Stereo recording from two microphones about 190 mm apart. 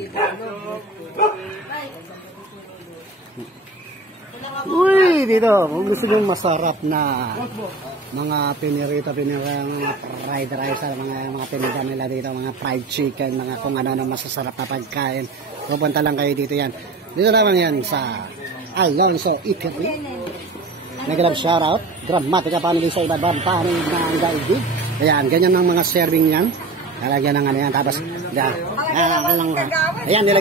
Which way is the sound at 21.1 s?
30° right (ahead or behind).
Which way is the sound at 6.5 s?
45° right (ahead or behind).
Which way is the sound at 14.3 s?
60° right (ahead or behind).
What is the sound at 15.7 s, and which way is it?
Speech, 60° right (ahead or behind).